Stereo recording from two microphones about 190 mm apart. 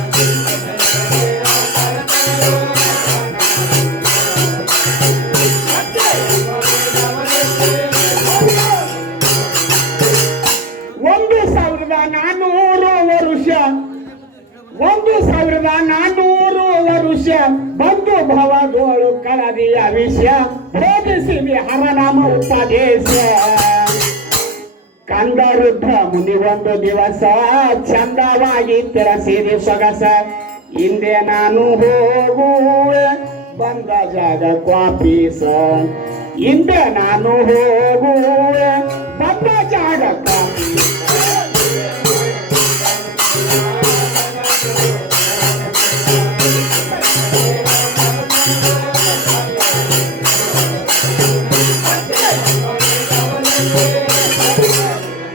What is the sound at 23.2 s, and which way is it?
Music, 45° right (ahead or behind).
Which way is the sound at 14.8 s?
45° right (ahead or behind).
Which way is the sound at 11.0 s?
45° right (ahead or behind).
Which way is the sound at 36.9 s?
45° right (ahead or behind).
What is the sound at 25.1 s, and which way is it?
A man's voice, 45° right (ahead or behind).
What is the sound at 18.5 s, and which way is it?
Speech, 45° right (ahead or behind).